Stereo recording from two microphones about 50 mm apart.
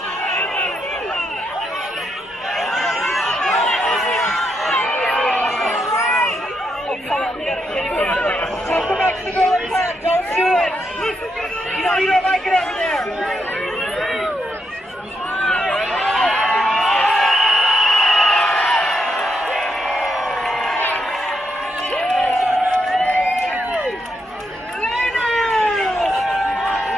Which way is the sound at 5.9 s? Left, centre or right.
Left.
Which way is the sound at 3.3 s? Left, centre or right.
Centre.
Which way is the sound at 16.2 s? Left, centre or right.
Centre.